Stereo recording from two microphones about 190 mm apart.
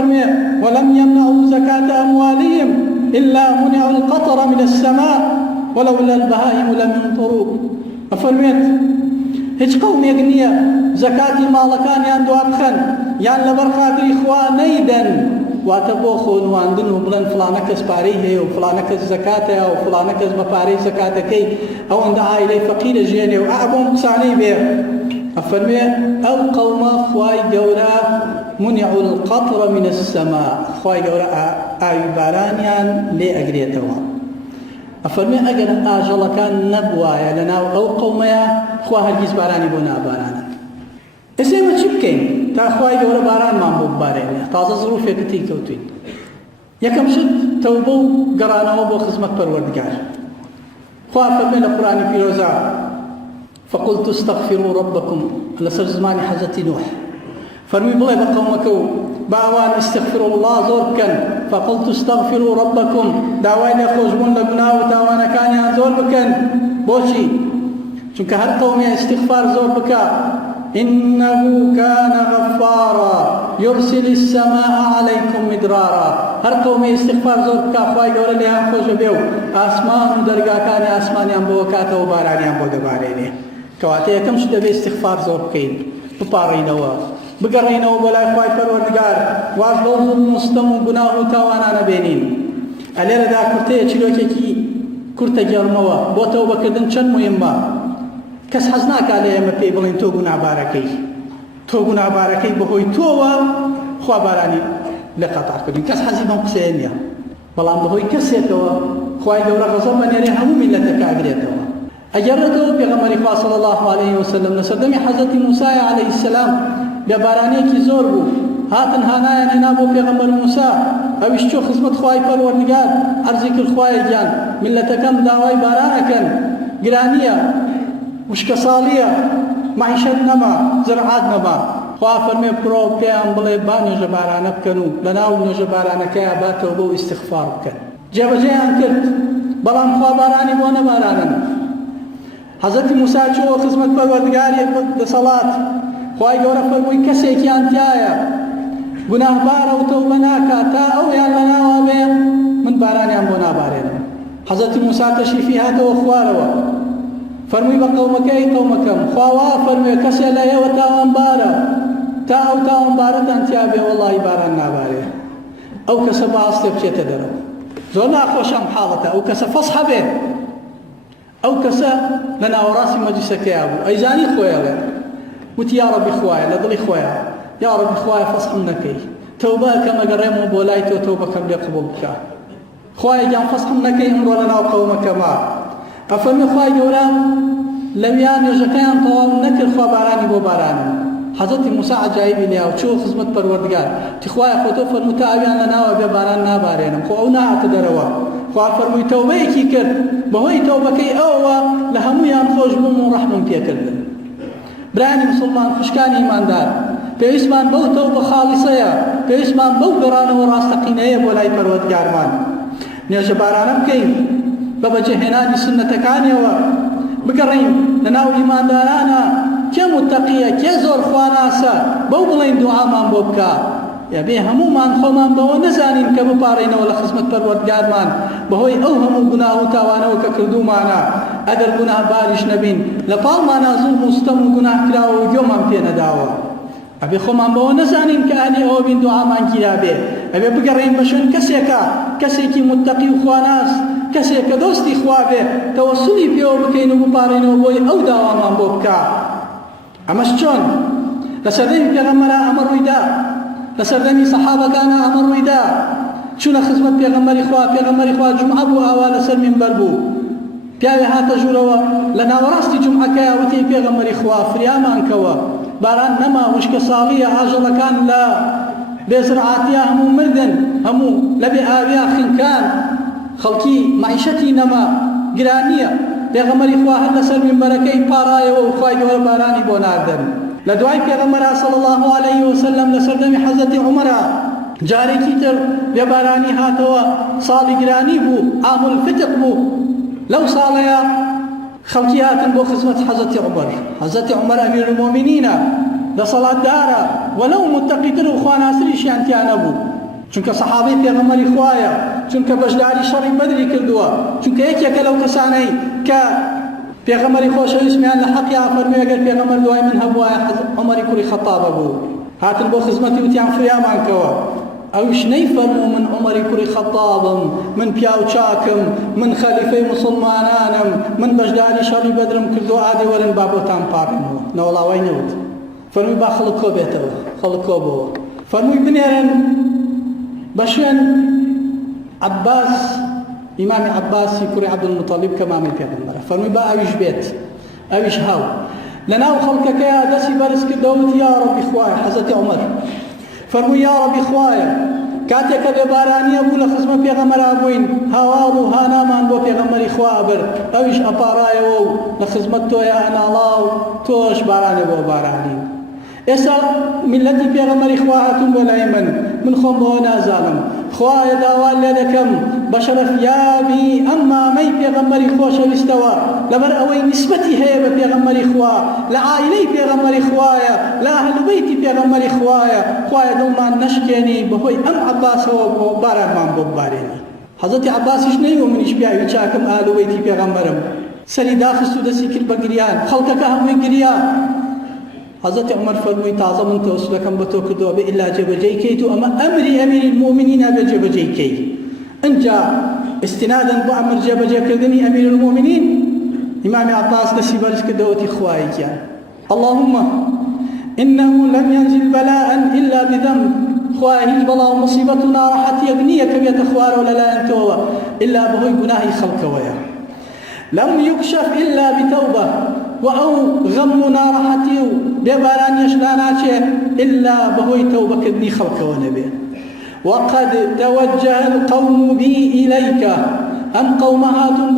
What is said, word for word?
ولم يمنعوا زكاة أموالهم إلا منعوا القطر من السماء ولولا البهائم لم يمطروا. أفرميت هیچ قومێک نییە زەکاتی ماڵەکانیان دوا بخەن یان لەبەر خاتری خوا نەیدەن واتە بۆ خۆنواندن و بڵێن فڵانە کەس پارەی هەیە و فڵانە کەس زەکاتەیە و فڵانە کەس بە پارەی زەکاتەکەی ئەوەندە عائیلەی فەقیرە ژێنێ و ئابۆم قسانەی بێ. ئەفەرمێ ئەو قەومە خوای گەورە منعوا القطر من السماء خوای گەورە ئاوی بارانیان لێ ئەگرێتەوە. ئەفەرمێ ئەگەر ئاژەڵەکان نەبوایە لەناو ئەو قەومەیە خوا هەرگیز بارانی بۆ نابارانە. ئێستا ئێمە چی بکەین تا خوای گەورە بارانمان بۆ ببارێنێ؟ تازە زروفێکی کەوتوین. یەکەم شت تەوبە و گەڕانەوە بۆ خزمەت پەروەردگار. خوا فەرمێ لە قورئانی پیرۆزە فقلت استغفروا ربكم لەسەر زمانی حەزەتی نوح فەرمی بڵێ بە قەومەکە و با ئەوان استغفر الله زۆر بکەن. فقلت استغفروا ربكم داوای لێخۆشبوون لە گوناه و تاوانەکانیان زۆر بکەن. بۆچی؟ چونکە هەر قەومێ استغفار زۆر بکە إنه كان غفارا يرسل السماء عليكم مدرارا. هەر قەومێ استغفار زۆر بکە خوای گەورە لێیان خۆشە بێ و ئاسمان و دەرگاکانی ئاسمانیان بۆ کاتەوە بارانیان بۆ دەبارێنێ. کەواتە یەکەم شت دەبێت استغفار زۆر بکەین بپاڕینەوە بگەڕینەوە بۆ لای خوای پەروەردگار واز لەو زوڵم و ستەم و گوناه و تاوانانە بێنین. ئەلێرەدا کورتەیە چیرۆکێکی کورتە گەڕمەوە بۆ تەوبەکردن چەند موهمە. کەس حەز ناکا لێ ئێمە پێی بڵێن تۆ گوناهبارەکەی تۆ گوناهبارەکەی بەهۆی تۆوە خوا بارانی لە قەتار کردین. کەس حەزی بەم قسەیە نییە بەڵام بەهۆی کەسێکەوە خوای گەورە غەزەب بەنێرێ هەموو میلەتەکە ئەگرێتەوە. ئەگەڕێتەوە پێغەمبەری خوا صلی الله علیه وسلم لە سەردەمی حەزەتی موسای عەلەیه السەلام بێبارانێکی زۆر بوو. هاتن هانایان هێنا بۆ پێغەمبەر موسا ئەویش چۆ خزمەت خوای پەروەردگار عەرزی کرد خوایە گیان میلەتەکەم داوای بارانەکەن گرانیە وشکە ساڵیە معیشەت نەما زەرعات نەما. خوا فەرمێ بڕۆ پێیان بڵێ با نوێژە بارانە بکەن و لەناو نوێژە بارانەکەیە باتەوە بۆ ئیستیغفار بکەن. جێبەجێیان کرد بەڵام خوا بارانی بۆ نەبارانن. حەزەتی موسا چۆوە خزمەت پەروەردگاری دەسەڵات خوای گەورە فەرمووی کەسێکیان تایە گوناهبارە و تەوبە ناکات تا ئەویان لەناوە بێ من بارانیان بۆ نابارێنم. حەزەتی موسا تەشریفی هاتەوە خوارەوە فەرمووی بە قەومەکەی قەومەکەم خواوا فەرمووی کەسێ لە ئێوە تاوانبارە تا ئەو تاوانبارەتان تیا بێ وەڵڵاهی باران نابارێ. ئەو کەسە بەئاستێ بچێتە دەرەوە. زۆر ناخۆشەم حاڵەتە ئەو کەسە فەسحە بێت. ئەو کەسە لە ناوەڕاستی مەجلیسەکەیە بوو ئەیزانی خۆیەڵێ وتی یا ڕەبی خوایە لە دڵی خۆیە یا ڕەبی خوایە فەسحم نەکەی تەوبە ئەکەم ئەگەڕێمەوە بۆ لای تۆ تەوبەکەم لێ قبوڵ بکە. خوایە گیان فەسحم نەکەی ئەمڕۆ لە ناو قەومەکەما. ئەفەرمێ خوای گەورە لەویان نوێژەکەیان تەواو نەکرد خوا بارانی بۆ بارانن. حەزەتی موسا عەجایبی لێیە و چوو خزمەت پەروەردگار تی خوایە خۆ تۆ فەرمووی تا ئەویان لەناوە بێ باران نابارێنم. خۆ ئەو نهاتە دەرەوە. خوا فەرمووی تەوبەیەکی کرد بەهۆی تەوبەکەی ئەوەوە لە هەموویان خۆش بووم و ڕەحمم پێکردن. برانی مسلمان خوشکانی ئیماندار پێویستمان بەو تەوبە خاڵیسەیە پێویستمان بەو گەڕانەوە ڕاستەقینەیە بۆ لای پەروەردگارمان. نيجا بارانا بكين بابا جهناني سنة كانيوا بقرين لناو إيمان دارانا كي متقية كي زور خواناسا بو بلين دعا من بوبكا يا بي همو من خومان بو نزانين كبو بارين ولا خصمت پروردگار من بهوي او همو گناه تاوانا وككردو معنا اگر گناه بارش نبين لفال معنا ظلم مستم گناه كراو جو من فينا داوا ابي خومان بو نزانين كاني او بين دعا من كرابه ابي بقرين بشون كسيكا كسيكي متقي خواناس كسيكا دوستي خوابه توصلي بيو بكينو بارين وبوي او دعا من بوبكا امش چون لسردين پیغمبر امر ويدا لسردين صحابه كان امر ويدا چون خدمت پیغمبر خوا پیغمبر خوا جمعه بو اوال سر منبر بو پیاوی هات جوروا لنا وراستي جمعه كا وتي پیغمبر خوا فريامان كوا باران نما وشك صاليه عجل كان لا بزرعاتيا همو مردن همو لبي اويا خنكان خلقي معيشتي نما جرانيه پیغمبر خوا هل سر منبر كي باراي و خوای ور باراني بو ناردن لدعاء پیغمبر صلى الله عليه وسلم لسردم حضرت عمر جاري كتر بباراني هاتوا صالي جراني بو عام الفتق بو لو صاليا خلقيات بو خدمة حضرت عمر حضرت عمر أمير المؤمنين لصلاة دارا ولو متقي تر اخوانا سريش يانتيان بو چونك صحابي پیغمبر خوايا چونك بجداري شر بدري كردوا چونك يكيك لو كساني كا پیغمبر خوش اسمیان لحق یا فرمی اگر پیغمبر دعای من هبوا عمر كوري خطاب ابو هاتن بو خدمتي وتيان فريامان كوا اوش نيفرمو من عمر كوري خطاب من بياو چاكم من خليفه مسلمانانم من بجداري شر بدرم كردو عادي ورن بابوتان پاکم نولا وينوت فرمي با خلقو بيتو خلقو بو فرمي بنيرن بشين عباس إمام عباس كوري عبد المطلب كما من پیغمبر فرمي با اوش بيت اوش هاو لناو خلقك يا دسي برس كدوت يا رب إخوايا حضرت عمر فرمي يا رب إخوايا كاتك بباراني أبو لخصم پیغمبر أبوين هاوارو هانامان بو پیغمبر إخوا أبر اوش أباراي وو لخصمتو يا أنا الله توش باراني بو باراني إسا ملتي پیغمبر إخوا هاتون بو لايمن من خون بو نازالم خوايا داوال لدكم بشرف يابي أما مي پیغمبر خوش الاستوى لبر أوي نسبتي هي بپیغمبر خوا لعائلي پیغمبر خوايا لأهل بيتي پیغمبر خوايا خوايا دلمان نشكيني بهوي أم عباس هو بارك من بباريني حضرت عباس ايش نيو منيش بيعي چاكم أهل بيتي پیغمبرم سري داخستو دسي كل بقريان خلقك هموي قريان حضرت عمر فرموي تعظى من توسلكم بتو كدو بإلا جبجيكيتو أما أمري أمير المؤمنين بجبجيكي انت استنادا بأمر جبجي كردني أمير المؤمنين إمام عباس دسي برس كدوتي خوايك اللهم إنه لم ينزل بلاء إلا بذنب خواهي بلا مصيبتنا راحت يغنيك بيت خوار ولا لا أنتوا إلا بهوي بناهي خلق ويا لم يكشف إلا بتوبة وأو غمنا راحتي بباران يشلاناتي إلا بهوي توبة كدني خلق ونبي وقد توجه القوم بي إليك أن قومها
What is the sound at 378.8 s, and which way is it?
A man's voice, 35° right (ahead or behind).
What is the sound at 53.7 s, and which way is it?
Speech, 30° right (ahead or behind).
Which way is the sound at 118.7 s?
30° right (ahead or behind).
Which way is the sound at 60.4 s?
30° right (ahead or behind).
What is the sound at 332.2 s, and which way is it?
A man's voice, 30° right (ahead or behind).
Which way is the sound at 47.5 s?
30° right (ahead or behind).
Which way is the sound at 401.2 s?
35° right (ahead or behind).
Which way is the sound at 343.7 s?
35° right (ahead or behind).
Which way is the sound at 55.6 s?
30° right (ahead or behind).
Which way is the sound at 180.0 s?
30° right (ahead or behind).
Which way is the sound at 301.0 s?
30° right (ahead or behind).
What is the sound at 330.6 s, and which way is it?
A man's voice, 30° right (ahead or behind).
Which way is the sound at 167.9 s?
35° right (ahead or behind).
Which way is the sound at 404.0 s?
30° right (ahead or behind).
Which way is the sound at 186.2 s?
Centre (ahead or behind).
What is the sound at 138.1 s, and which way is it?
A man's voice, 30° right (ahead or behind).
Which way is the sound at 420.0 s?
30° right (ahead or behind).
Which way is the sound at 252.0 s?
30° right (ahead or behind).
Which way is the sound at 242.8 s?
30° right (ahead or behind).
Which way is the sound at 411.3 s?
30° right (ahead or behind).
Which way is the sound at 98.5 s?
30° right (ahead or behind).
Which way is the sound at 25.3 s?
30° right (ahead or behind).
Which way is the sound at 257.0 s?
30° right (ahead or behind).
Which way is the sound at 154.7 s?
Centre (ahead or behind).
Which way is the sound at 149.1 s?
30° right (ahead or behind).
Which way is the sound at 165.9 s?
30° right (ahead or behind).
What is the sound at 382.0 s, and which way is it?
A man's voice, 35° right (ahead or behind).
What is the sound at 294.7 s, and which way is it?
A woman's voice, 30° right (ahead or behind).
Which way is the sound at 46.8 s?
30° right (ahead or behind).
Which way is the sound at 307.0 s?
30° right (ahead or behind).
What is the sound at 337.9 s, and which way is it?
A man's voice, 30° right (ahead or behind).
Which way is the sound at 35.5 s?
30° right (ahead or behind).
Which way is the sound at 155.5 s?
30° right (ahead or behind).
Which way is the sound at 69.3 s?
30° right (ahead or behind).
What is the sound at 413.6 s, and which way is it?
Speech, 30° right (ahead or behind).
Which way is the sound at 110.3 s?
Centre (ahead or behind).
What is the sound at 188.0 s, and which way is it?
A man's voice, 30° right (ahead or behind).